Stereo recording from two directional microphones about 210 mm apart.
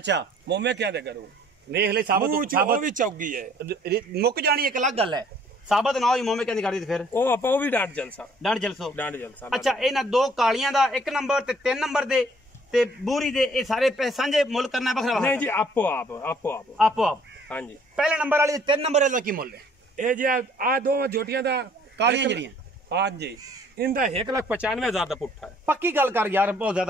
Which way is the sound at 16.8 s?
Centre (ahead or behind).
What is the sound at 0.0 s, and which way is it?
A man's voice, 55° right (ahead or behind).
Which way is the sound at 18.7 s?
30° right (ahead or behind).